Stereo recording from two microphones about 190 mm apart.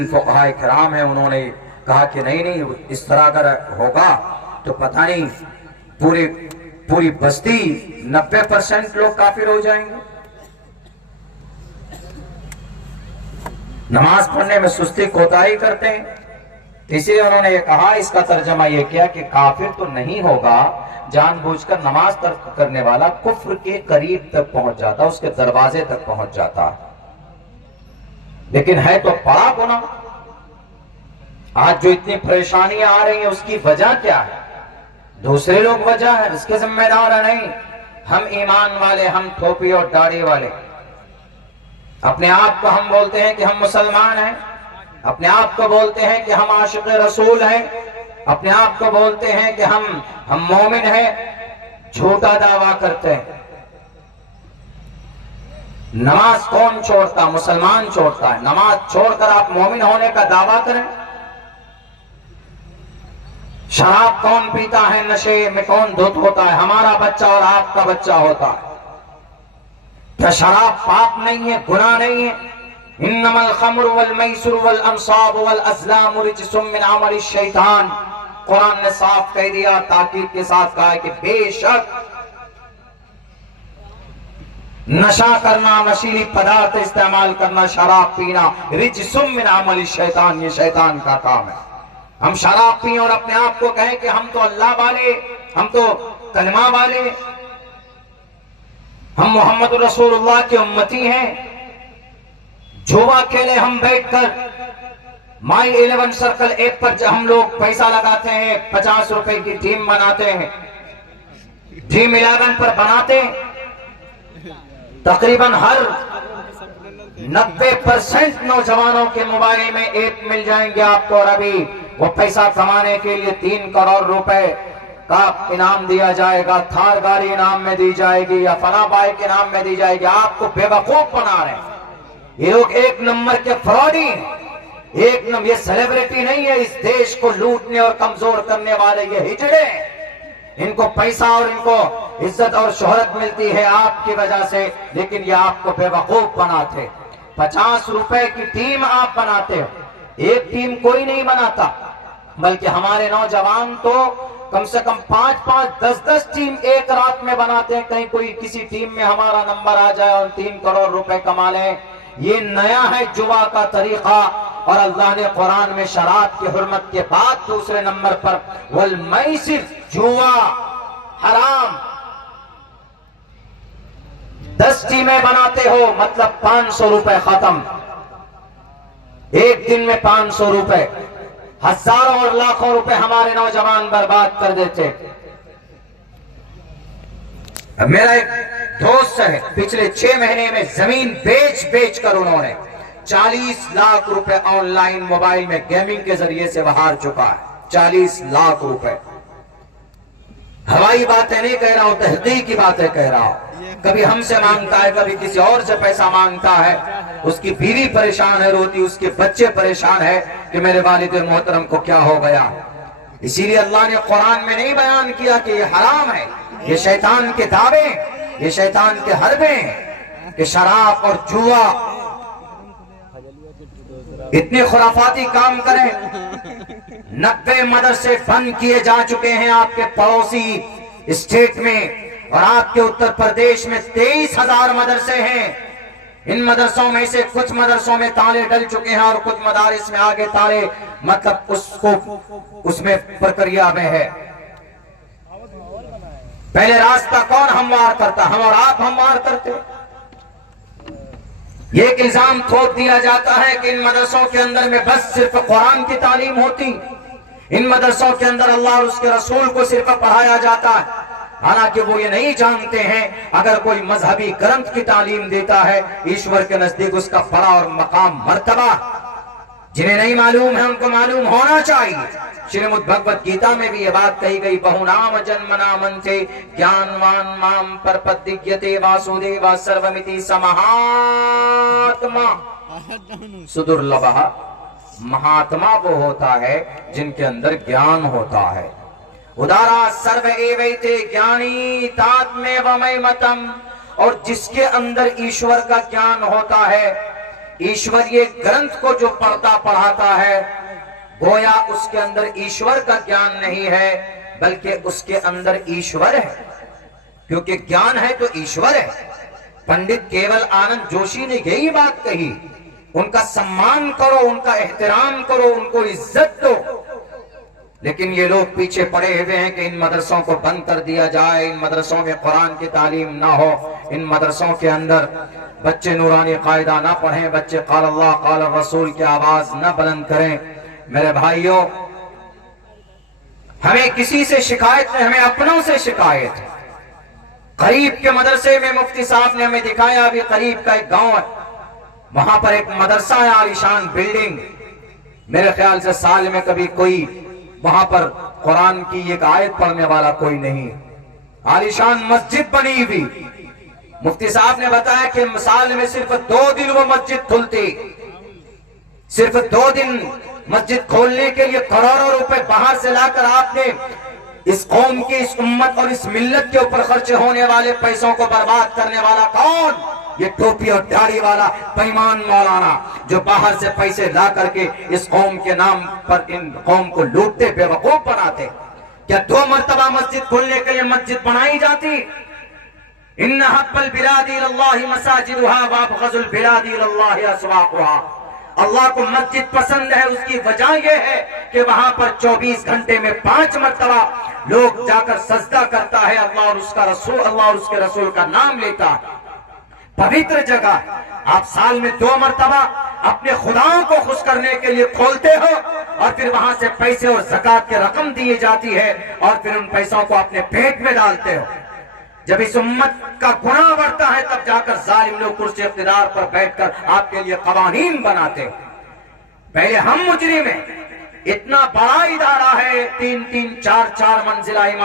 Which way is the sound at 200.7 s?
55° left (ahead or behind).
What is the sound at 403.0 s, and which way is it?
A man's voice, 50° left (ahead or behind).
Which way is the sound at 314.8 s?
55° left (ahead or behind).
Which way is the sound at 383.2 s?
50° left (ahead or behind).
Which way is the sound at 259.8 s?
55° left (ahead or behind).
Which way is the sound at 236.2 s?
50° left (ahead or behind).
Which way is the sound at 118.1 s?
25° left (ahead or behind).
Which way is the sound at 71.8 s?
25° left (ahead or behind).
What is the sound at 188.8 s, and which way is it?
A man's voice, 55° left (ahead or behind).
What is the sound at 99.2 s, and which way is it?
A man's voice, 20° left (ahead or behind).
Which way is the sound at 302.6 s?
50° left (ahead or behind).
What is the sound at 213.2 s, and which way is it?
A man's voice, 50° left (ahead or behind).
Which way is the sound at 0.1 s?
55° left (ahead or behind).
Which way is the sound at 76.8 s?
25° left (ahead or behind).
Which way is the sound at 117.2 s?
25° left (ahead or behind).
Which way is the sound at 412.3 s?
50° left (ahead or behind).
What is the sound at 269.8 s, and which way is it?
Speech, 55° left (ahead or behind).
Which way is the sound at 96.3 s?
20° left (ahead or behind).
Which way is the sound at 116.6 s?
55° right (ahead or behind).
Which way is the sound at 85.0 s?
25° left (ahead or behind).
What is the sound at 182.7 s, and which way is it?
A man's voice, 25° left (ahead or behind).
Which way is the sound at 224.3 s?
50° left (ahead or behind).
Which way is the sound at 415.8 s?
50° left (ahead or behind).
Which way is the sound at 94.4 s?
25° left (ahead or behind).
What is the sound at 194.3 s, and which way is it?
A man's voice, 55° left (ahead or behind).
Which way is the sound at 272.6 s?
55° left (ahead or behind).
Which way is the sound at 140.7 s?
25° left (ahead or behind).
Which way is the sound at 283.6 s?
55° left (ahead or behind).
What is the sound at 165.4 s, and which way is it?
A man's voice, 25° left (ahead or behind).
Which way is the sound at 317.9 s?
55° left (ahead or behind).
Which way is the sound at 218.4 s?
55° left (ahead or behind).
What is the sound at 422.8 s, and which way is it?
A man's voice, 55° left (ahead or behind).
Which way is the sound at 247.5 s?
55° left (ahead or behind).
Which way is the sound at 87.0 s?
45° left (ahead or behind).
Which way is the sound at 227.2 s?
50° left (ahead or behind).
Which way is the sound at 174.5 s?
25° left (ahead or behind).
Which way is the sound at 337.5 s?
55° left (ahead or behind).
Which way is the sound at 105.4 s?
25° left (ahead or behind).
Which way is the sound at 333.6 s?
50° left (ahead or behind).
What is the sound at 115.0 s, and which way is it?
A man's voice, 20° left (ahead or behind).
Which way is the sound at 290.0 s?
55° left (ahead or behind).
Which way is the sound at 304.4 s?
55° left (ahead or behind).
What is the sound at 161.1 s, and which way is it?
Speech, 25° left (ahead or behind).